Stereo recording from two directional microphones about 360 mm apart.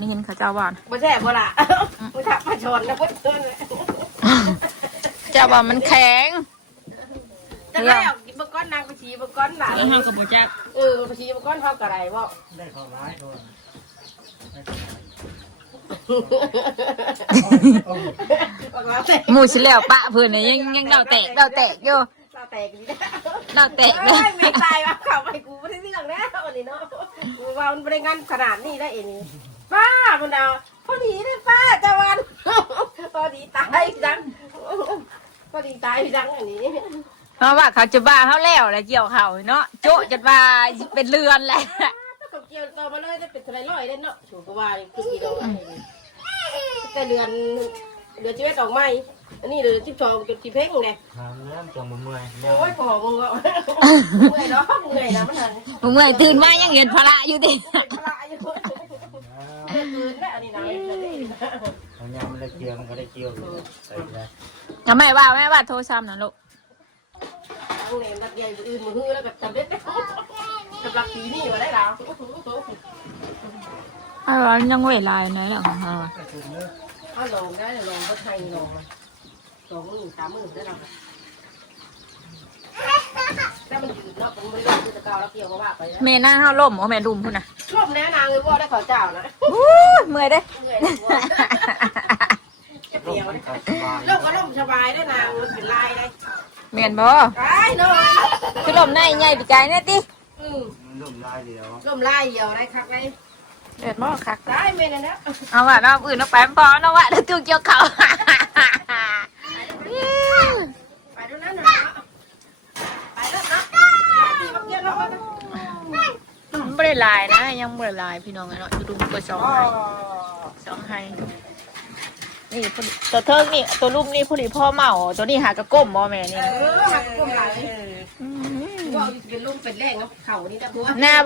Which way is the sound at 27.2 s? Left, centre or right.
Centre.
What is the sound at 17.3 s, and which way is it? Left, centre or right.
A woman's voice, centre.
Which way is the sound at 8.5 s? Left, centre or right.
Centre.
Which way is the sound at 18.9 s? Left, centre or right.
Centre.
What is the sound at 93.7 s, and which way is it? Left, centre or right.
Speech, centre.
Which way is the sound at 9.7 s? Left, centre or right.
Centre.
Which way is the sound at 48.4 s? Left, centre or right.
Centre.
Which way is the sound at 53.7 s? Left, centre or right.
Centre.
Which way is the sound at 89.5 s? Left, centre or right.
Centre.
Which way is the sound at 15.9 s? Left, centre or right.
Centre.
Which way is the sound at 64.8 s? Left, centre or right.
Centre.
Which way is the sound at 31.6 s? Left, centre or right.
Centre.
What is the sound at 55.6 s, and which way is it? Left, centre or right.
Speech, centre.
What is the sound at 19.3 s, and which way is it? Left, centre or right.
A woman's voice, centre.